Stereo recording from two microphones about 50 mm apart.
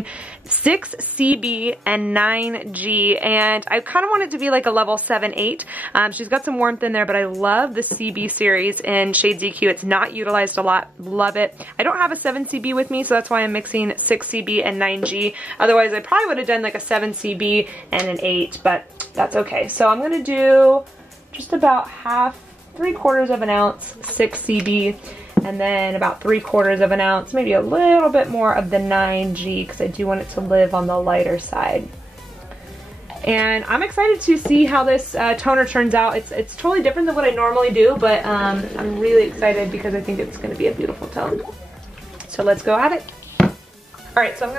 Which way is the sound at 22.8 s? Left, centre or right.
Right.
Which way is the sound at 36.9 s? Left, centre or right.
Centre.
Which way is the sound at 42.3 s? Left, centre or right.
Centre.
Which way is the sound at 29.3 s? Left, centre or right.
Right.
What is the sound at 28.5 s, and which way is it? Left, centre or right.
Speech, centre.